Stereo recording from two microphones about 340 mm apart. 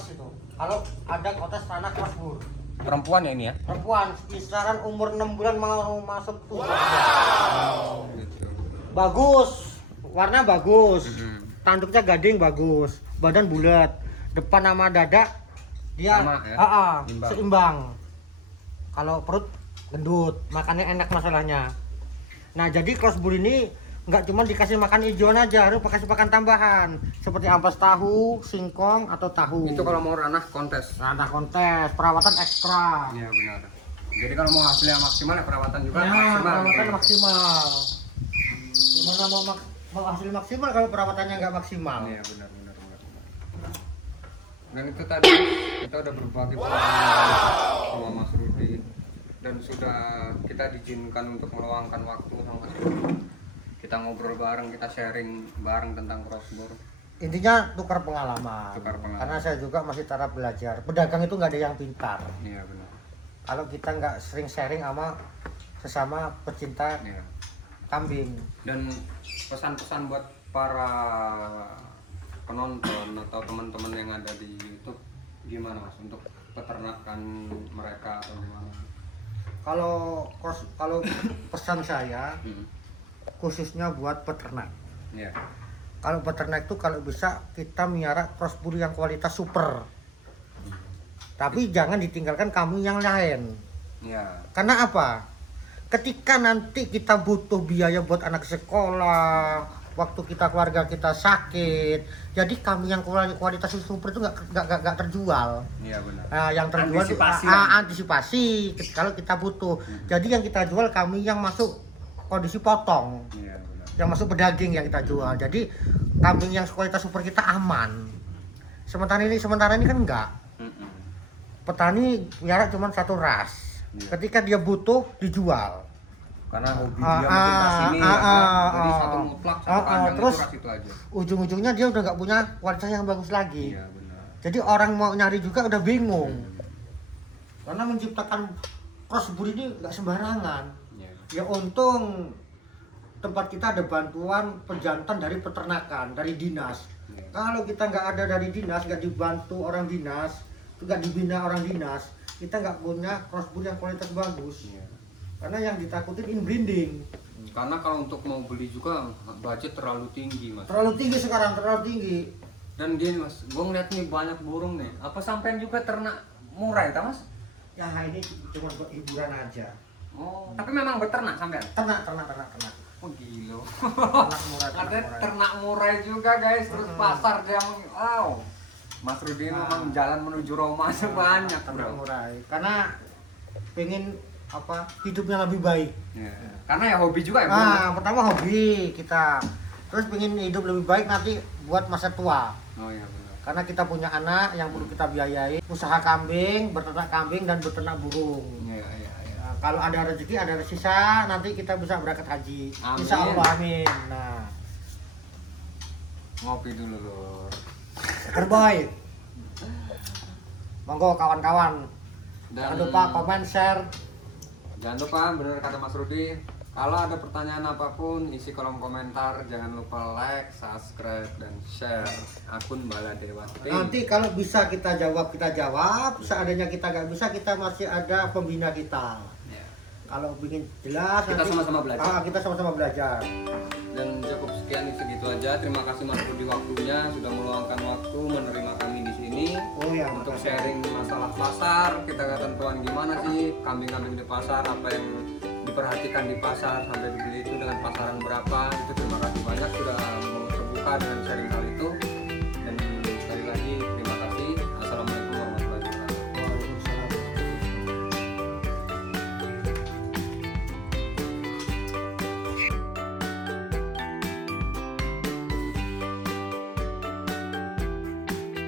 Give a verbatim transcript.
Itu. Kalau ada kotes anak kabur. Perempuan ya ini ya? Perempuan, kisaran umur enam bulan mau masuk tuh. Wow. Gitu. Bagus. Warna bagus. Mm-hmm. Tanduknya gading bagus. Badan bulat. Depan sama dada dia sama, ya? A-a, seimbang. Kalau perut gendut, makannya enak masalahnya. Nah, jadi crossbreed ini nggak cuma dikasih makan hijauan aja, harus kasih pakan tambahan seperti ampas tahu, singkong atau tahu. Itu kalau mau ranah kontes. Ranah kontes, perawatan ekstra. Iya benar. Jadi kalau mau hasilnya maksimal ya perawatan juga ya, maksimal. Perawatan gitu. Maksimal. Gimana mau, mak mau hasil maksimal kalau perawatannya nggak maksimal? Iya benar, benar, benar, benar. Dan itu tadi kita udah berbagi pengalaman sama Mas Rudi dan sudah kita diizinkan untuk meluangkan waktu sama Mas Rudi. Kita ngobrol bareng, kita sharing bareng tentang crossbreed. Intinya tukar pengalaman. Tukar pengalaman. Karena saya juga masih tahap belajar. Pedagang itu nggak ada yang pintar. Iya benar. Kalau kita nggak sering sharing sama sesama pecinta ya. Kambing. Dan pesan-pesan buat para penonton atau teman-teman yang ada di YouTube gimana Mas untuk peternakan mereka atau gimana? Kalau kalau pesan saya. Hmm. Khususnya buat peternak. Yeah. Kalau peternak itu kalau bisa kita miara crossbreed yang kualitas super. Hmm. Tapi jangan ditinggalkan kambing yang lain. Yeah. Karena apa? Ketika nanti kita butuh biaya buat anak sekolah, waktu kita keluarga kita sakit, jadi kambing yang kualitas super itu nggak nggak terjual. Iya benar. Nah, yang terjual antisipasi, ah, antisipasi kalau kita butuh. Hmm. Jadi yang kita jual kambing yang masuk kondisi potong, ya, yang masuk pedaging yang kita jual. Jadi kambing yang kualitas super kita aman. Sementara ini sementara ini kan enggak. Mm-mm. Petani miara cuma satu ras. Ya. Ketika dia butuh dijual. Karena hobi ah, dia ah, makin kesini, ah, ya, ah, jadi ah, satu mutlak satu ah, kandang terus itu ras itu aja. Ujung-ujungnya dia udah nggak punya kualitas yang bagus lagi. Ya, benar. Jadi orang mau nyari juga udah bingung. Hmm. Karena menciptakan crossbreed ini nggak sembarangan. Ya untung tempat kita ada bantuan pejantan dari peternakan, dari dinas. Ya. Kalau kita nggak ada dari dinas, nggak dibantu orang dinas, nggak dibina orang dinas, kita nggak punya crossbreed yang kualitas bagus. Ya. Karena yang ditakutin inbreeding. Karena kalau untuk mau beli juga budget terlalu tinggi Mas. Terlalu tinggi sekarang, terlalu tinggi. Dan gini Mas, gue ngeliat nih banyak burung nih. Apa sampean juga ternak murah ya Mas? Ya ini cuma buat hiburan aja. Oh, tapi memang beternak sampean? Ternak, ternak, ternak, ternak. Oh gila. Ternak murah, ternak murah. Ternak murah juga guys, terus hmm. pasar dia wow. Mas Rudi nah. memang jalan menuju Roma sebanyak, nah, bro. Murah. Karena pengen apa? Hidupnya lebih baik. Ya. Karena ya hobi juga ya, bro. Nah, pertama hobi kita. Terus pengen hidup lebih baik nanti buat masa tua. Oh iya benar. Karena kita punya anak yang perlu kita biayai, usaha kambing, beternak kambing dan beternak burung. Iya, iya. Kalau ada rezeki, ada sisa, nanti kita bisa berangkat haji. Amin. Insya Allah, amin. Nah, ngopi dulu lor. Terbaik. Monggo kawan-kawan. Jangan lupa komen, share. Jangan lupa, benar kata Mas Rudi. Kalau ada pertanyaan apapun, isi kolom komentar. Jangan lupa like, subscribe, dan share akun Baladewa. Nanti kalau bisa kita jawab, kita jawab. Seandainya kita nggak bisa, kita masih ada pembina kita. Kalau ingin jelas kita sama-sama belajar. Ah, kita sama-sama belajar. Dan cukup sekian segitu aja. Terima kasih Mas Rudi waktunya sudah meluangkan waktu menerima kami di sini. Oh ya, untuk makasih. Sharing masalah pasar, kita ketentuan gimana sih kambing-kambing di pasar, apa yang diperhatikan di pasar sampai dibeli itu dengan pasaran berapa. Itu terima kasih banyak sudah mau terbuka dengan sharing hal itu. Dan sekali lagi terima kasih. Assalamualaikum warahmatullahi wabarakatuh.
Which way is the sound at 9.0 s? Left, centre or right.
Centre.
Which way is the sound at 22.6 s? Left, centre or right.
Left.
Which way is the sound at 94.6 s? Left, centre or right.
Centre.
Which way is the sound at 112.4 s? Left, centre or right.
Centre.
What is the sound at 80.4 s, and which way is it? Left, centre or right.
A man's voice, centre.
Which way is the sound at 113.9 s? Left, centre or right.
Centre.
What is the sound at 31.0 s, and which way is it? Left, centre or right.
Cricket, centre.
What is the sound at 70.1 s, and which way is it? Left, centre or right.
Speech, centre.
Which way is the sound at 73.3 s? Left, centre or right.
Centre.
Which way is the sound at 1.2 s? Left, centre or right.
Centre.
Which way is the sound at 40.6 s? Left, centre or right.
Centre.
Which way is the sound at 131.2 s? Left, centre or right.
Centre.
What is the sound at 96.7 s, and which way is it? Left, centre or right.
Speech, centre.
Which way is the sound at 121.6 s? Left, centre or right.
Centre.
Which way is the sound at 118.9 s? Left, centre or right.
Centre.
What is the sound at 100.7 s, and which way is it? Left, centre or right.
Speech, centre.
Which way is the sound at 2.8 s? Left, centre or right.
Left.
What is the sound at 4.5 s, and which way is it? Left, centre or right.
Speech, centre.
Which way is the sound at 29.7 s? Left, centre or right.
Centre.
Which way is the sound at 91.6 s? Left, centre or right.
Centre.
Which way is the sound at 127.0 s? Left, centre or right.
Centre.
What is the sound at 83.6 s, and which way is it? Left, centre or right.
Speech, centre.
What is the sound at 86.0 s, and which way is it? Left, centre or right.
Speech, centre.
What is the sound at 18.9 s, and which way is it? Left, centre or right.
A man's voice, centre.